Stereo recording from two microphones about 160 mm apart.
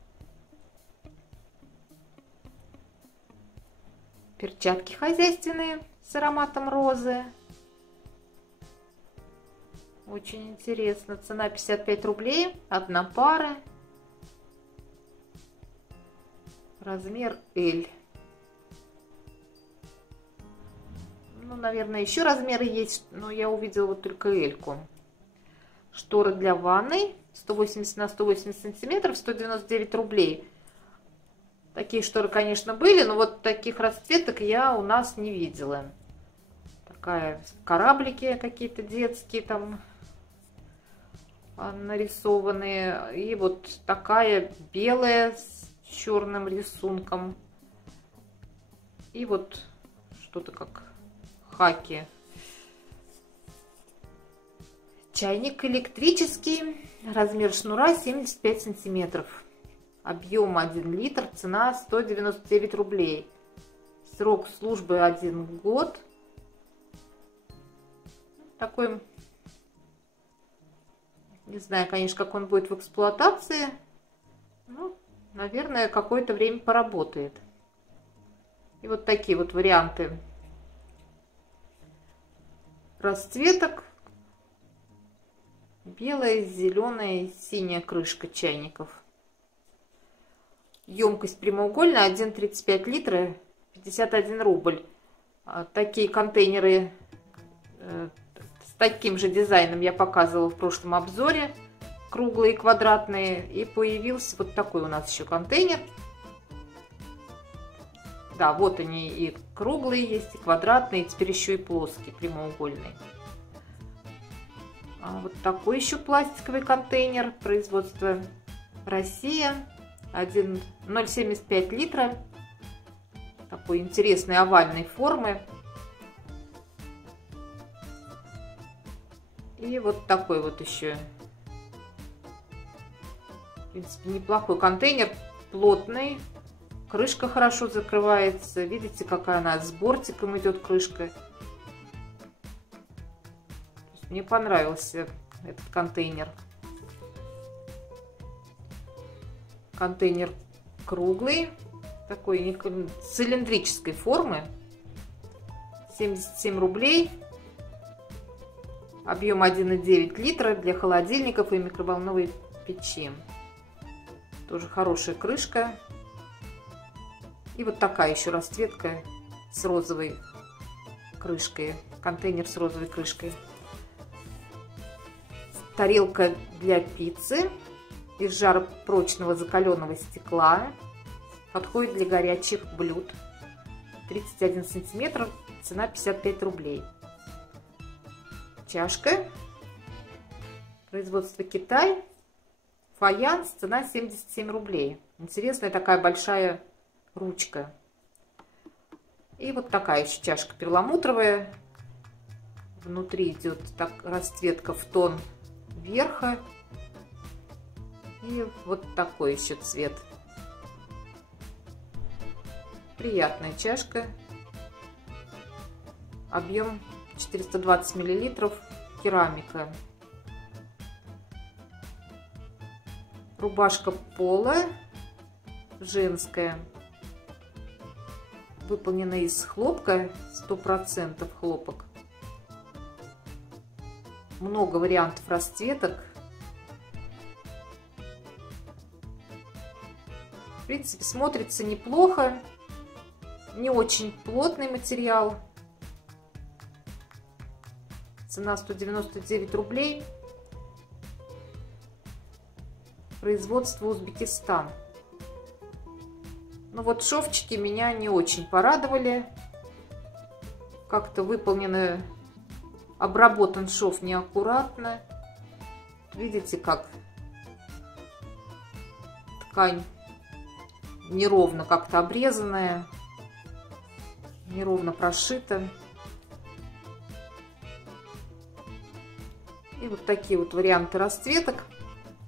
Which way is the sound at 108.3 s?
20° left (ahead or behind).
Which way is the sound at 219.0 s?
25° left (ahead or behind).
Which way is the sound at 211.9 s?
Centre (ahead or behind).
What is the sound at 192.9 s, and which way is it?
A woman's voice, 20° left (ahead or behind).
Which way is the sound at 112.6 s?
20° left (ahead or behind).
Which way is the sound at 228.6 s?
25° left (ahead or behind).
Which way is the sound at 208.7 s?
20° left (ahead or behind).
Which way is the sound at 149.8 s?
15° left (ahead or behind).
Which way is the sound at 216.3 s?
20° left (ahead or behind).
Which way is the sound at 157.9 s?
Centre (ahead or behind).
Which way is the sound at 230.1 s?
Centre (ahead or behind).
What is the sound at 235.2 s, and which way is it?
Speech, 25° left (ahead or behind).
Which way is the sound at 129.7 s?
15° left (ahead or behind).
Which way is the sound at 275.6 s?
Centre (ahead or behind).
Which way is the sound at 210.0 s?
Centre (ahead or behind).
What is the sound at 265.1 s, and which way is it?
Music, centre (ahead or behind).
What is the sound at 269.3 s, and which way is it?
Music, 20° left (ahead or behind).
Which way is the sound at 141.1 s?
Centre (ahead or behind).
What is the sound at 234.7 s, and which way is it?
Speech, 20° left (ahead or behind).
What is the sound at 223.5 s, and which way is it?
Speech, 25° left (ahead or behind).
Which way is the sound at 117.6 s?
15° left (ahead or behind).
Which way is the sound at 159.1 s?
20° left (ahead or behind).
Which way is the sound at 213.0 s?
20° left (ahead or behind).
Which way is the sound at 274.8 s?
25° left (ahead or behind).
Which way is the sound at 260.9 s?
20° left (ahead or behind).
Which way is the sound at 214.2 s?
Centre (ahead or behind).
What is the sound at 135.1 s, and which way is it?
Music, centre (ahead or behind).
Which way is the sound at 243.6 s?
20° left (ahead or behind).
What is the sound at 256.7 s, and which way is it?
Speech, 25° left (ahead or behind).